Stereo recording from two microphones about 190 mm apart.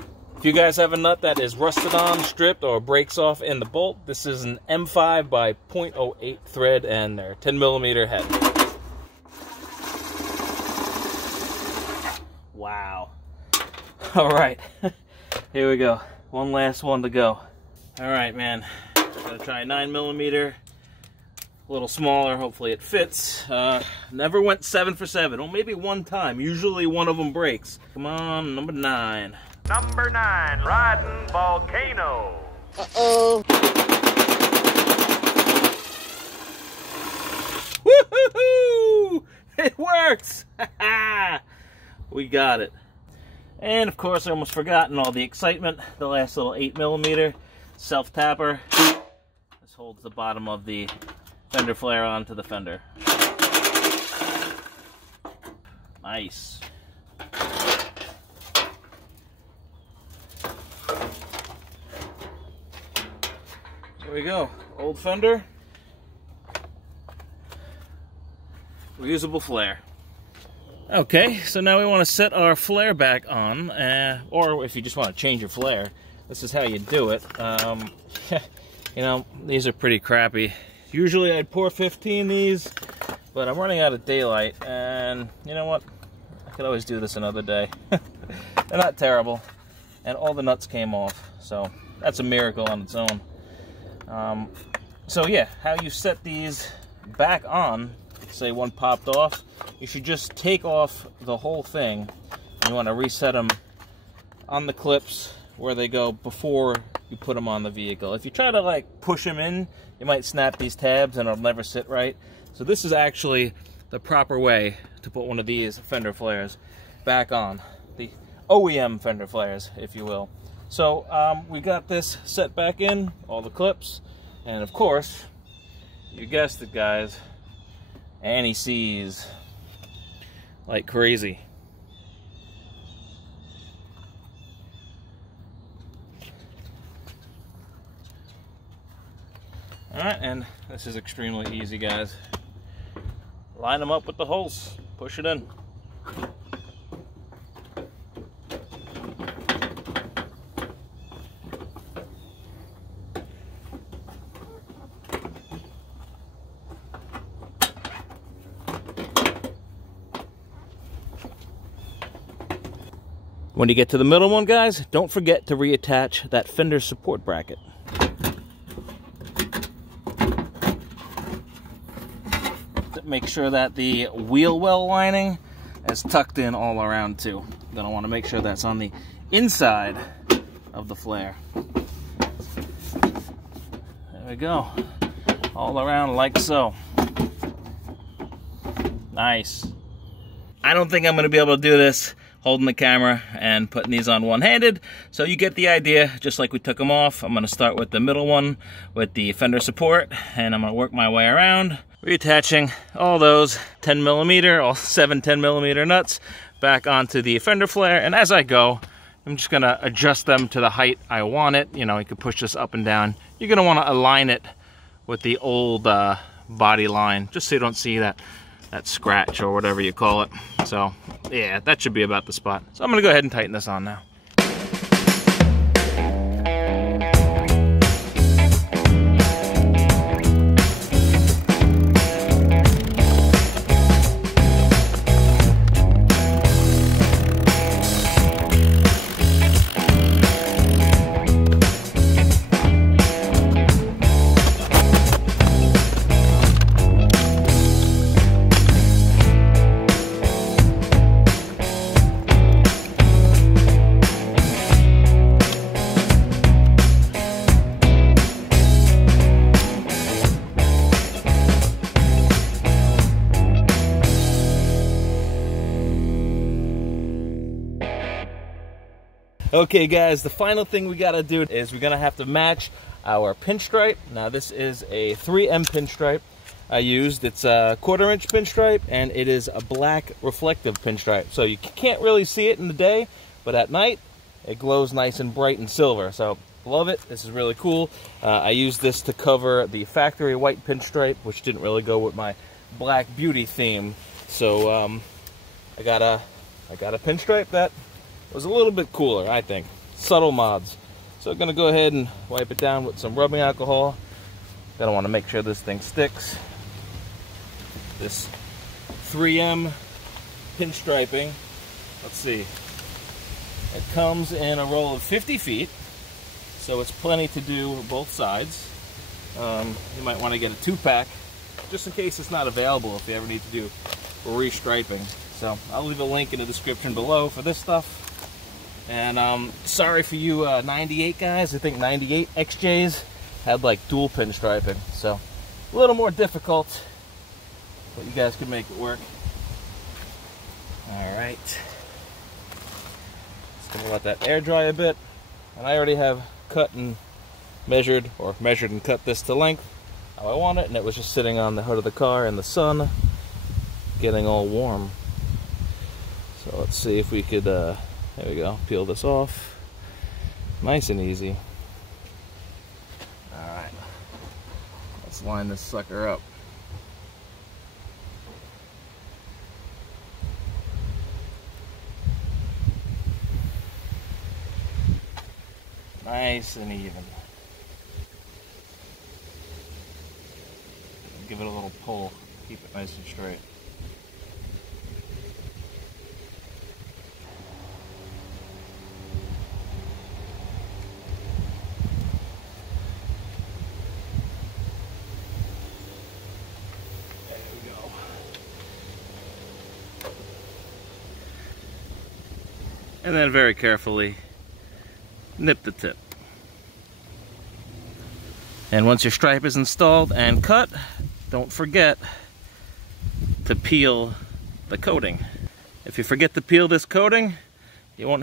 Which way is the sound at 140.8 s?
30° right (ahead or behind).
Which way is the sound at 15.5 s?
5° left (ahead or behind).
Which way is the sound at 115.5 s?
20° right (ahead or behind).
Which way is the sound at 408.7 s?
80° right.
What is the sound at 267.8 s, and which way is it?
Music, centre (ahead or behind).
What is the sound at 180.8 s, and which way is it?
Speech, 20° right (ahead or behind).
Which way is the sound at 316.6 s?
30° left (ahead or behind).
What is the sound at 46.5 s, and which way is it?
Speech, 15° left (ahead or behind).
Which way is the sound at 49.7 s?
5° left (ahead or behind).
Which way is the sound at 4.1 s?
20° right (ahead or behind).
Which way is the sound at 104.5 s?
25° right (ahead or behind).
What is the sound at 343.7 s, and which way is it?
Speech, 25° left (ahead or behind).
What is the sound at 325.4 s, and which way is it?
Speech, 20° left (ahead or behind).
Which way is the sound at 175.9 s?
15° right (ahead or behind).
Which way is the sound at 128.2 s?
15° right (ahead or behind).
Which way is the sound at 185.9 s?
Centre (ahead or behind).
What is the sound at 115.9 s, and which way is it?
Speech, 10° right (ahead or behind).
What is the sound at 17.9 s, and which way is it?
Speech, 10° right (ahead or behind).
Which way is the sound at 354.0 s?
30° left (ahead or behind).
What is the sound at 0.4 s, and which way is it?
Speech, 20° right (ahead or behind).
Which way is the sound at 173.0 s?
20° right (ahead or behind).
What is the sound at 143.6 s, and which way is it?
A man's voice, 5° right (ahead or behind).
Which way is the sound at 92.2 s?
20° right (ahead or behind).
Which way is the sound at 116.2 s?
10° right (ahead or behind).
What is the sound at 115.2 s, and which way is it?
Speech, 35° right (ahead or behind).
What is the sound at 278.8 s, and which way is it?
Speech, 35° left (ahead or behind).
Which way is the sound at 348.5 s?
35° left (ahead or behind).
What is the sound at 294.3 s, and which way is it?
Speech, 45° left (ahead or behind).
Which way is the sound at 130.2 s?
45° right (ahead or behind).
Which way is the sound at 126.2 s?
5° right (ahead or behind).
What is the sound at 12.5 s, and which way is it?
Speech, 20° left (ahead or behind).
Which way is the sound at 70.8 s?
50° right (ahead or behind).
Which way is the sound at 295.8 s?
35° left (ahead or behind).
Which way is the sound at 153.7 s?
10° left (ahead or behind).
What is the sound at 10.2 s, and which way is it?
Sewing machine, 15° left (ahead or behind).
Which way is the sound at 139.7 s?
20° right (ahead or behind).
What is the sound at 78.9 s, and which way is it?
Speech, 25° right (ahead or behind).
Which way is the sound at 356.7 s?
30° left (ahead or behind).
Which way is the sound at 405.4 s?
75° right (ahead or behind).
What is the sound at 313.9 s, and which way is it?
Speech, 25° left (ahead or behind).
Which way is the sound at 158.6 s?
5° left (ahead or behind).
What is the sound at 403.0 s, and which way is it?
Speech, 80° right.